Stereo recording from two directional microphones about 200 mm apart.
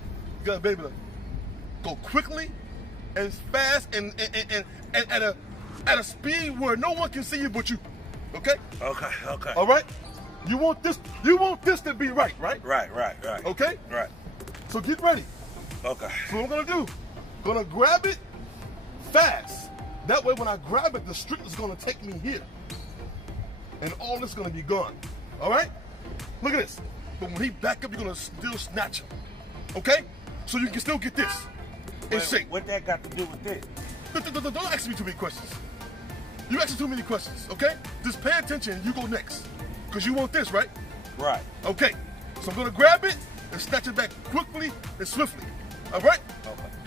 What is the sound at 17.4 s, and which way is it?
Speech, 25° left (ahead or behind).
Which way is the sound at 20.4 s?
25° left (ahead or behind).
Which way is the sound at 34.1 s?
5° right (ahead or behind).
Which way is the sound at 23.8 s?
25° left (ahead or behind).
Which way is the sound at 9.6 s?
20° left (ahead or behind).